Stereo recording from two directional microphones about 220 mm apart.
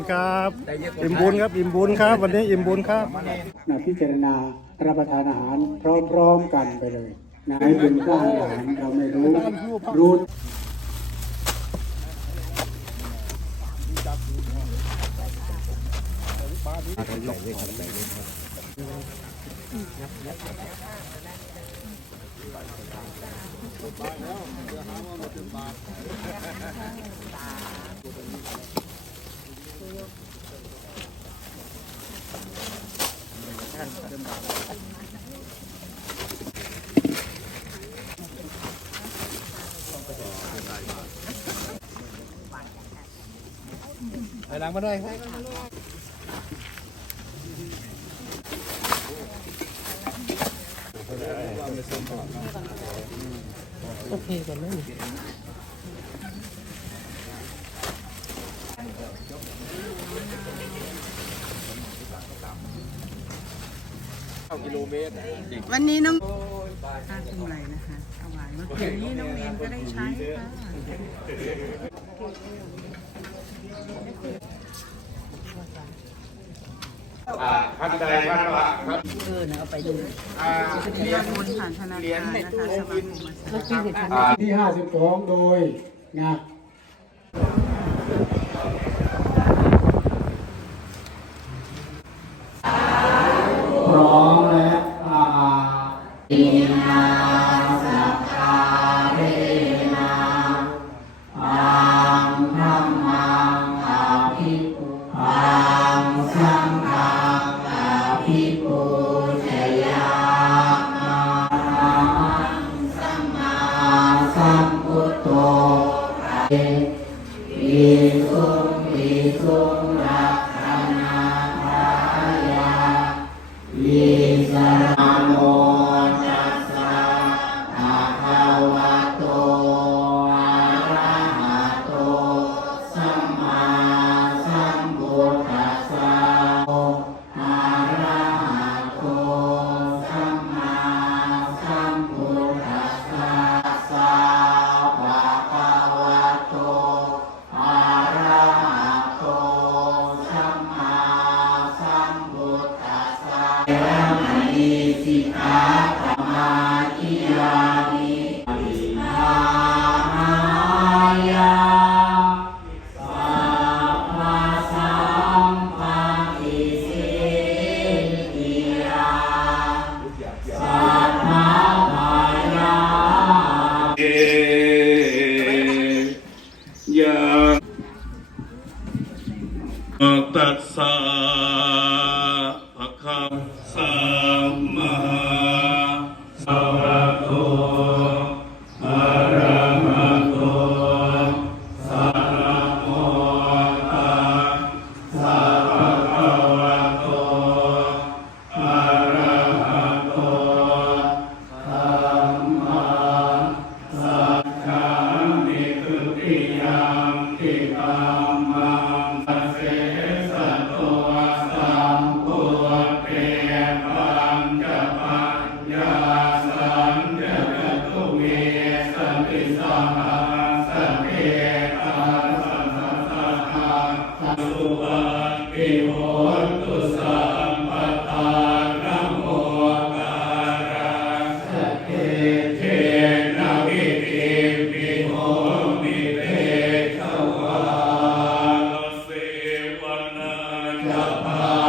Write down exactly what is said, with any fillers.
ครับอิ่มบุญครับอิ่มบุญครับวันนี้อิ่มบุญครับนะพิจารณารับประทานอาหารพร้อมๆกันไปเลยนะให้บุญสร้างอาหารเราไม่รู้รู้ไปล้างมาด้วยโอเคก่อนไหมวันนี้น้องค่าทำไรนะคะถวายเมื่อคืนนี้น้องเรียนก็ได้ใช้ค่ะท่านใดท่านว่าเออเอาไปดูเหรียญบนผ่านธนาคารนะคะสมาคมที่ห้าสิบสองโดยนะพร้อมและอาอินาสัพพะเรนะอังธัมมังอาภิปุอังสังฆังอาภิปุชยามะสัมมาสัมพุทโธอิสุอิสุรักขณาทายาอิสระโมตัสสะภะคะวะโตอะระหะโตสัมมาสัมพุทธัสสะอะระหะโตสัมมาสัมพุทธัสสะสะภะคะวะโตอะระหะโตสัมมาสัมพุทธัสสะสิกขาสมาธิยามินาหายาสัพพสัมปัติสิทธิยาสัทธาภายายังตัสสะภะคะสัมมาสัมพุทโธอะระหะโตสัมมาโมตัสสะภะคะวะโตอะระหะโตสัมมาสัมพุทธัสสะนิทุติยังติธัมมังตัสเสสัตโตสัมพุทเตปัญจปัญญาสัญจกตุเมสันติสหังสัพเพตัสสะสัทธาสุปัฏฐิโหตุสัมปทานะโมการังสเตเทนะวิติปิโหมิเตชวาเสวนาจะพา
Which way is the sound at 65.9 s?
20° left (ahead or behind).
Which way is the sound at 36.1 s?
Centre (ahead or behind).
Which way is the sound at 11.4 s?
Centre (ahead or behind).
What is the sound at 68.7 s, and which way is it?
Speech, 5° left (ahead or behind).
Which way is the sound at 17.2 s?
Centre (ahead or behind).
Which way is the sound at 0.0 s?
Centre (ahead or behind).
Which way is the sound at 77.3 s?
Centre (ahead or behind).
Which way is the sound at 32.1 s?
Centre (ahead or behind).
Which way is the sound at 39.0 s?
Centre (ahead or behind).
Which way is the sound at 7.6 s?
Centre (ahead or behind).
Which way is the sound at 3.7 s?
40° left (ahead or behind).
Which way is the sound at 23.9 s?
Centre (ahead or behind).